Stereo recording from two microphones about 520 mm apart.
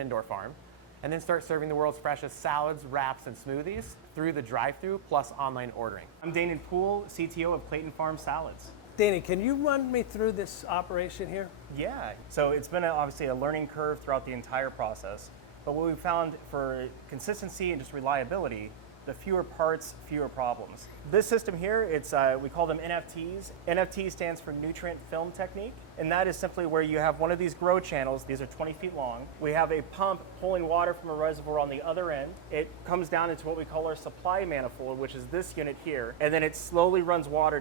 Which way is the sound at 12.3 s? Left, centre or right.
Right.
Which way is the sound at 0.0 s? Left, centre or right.
Right.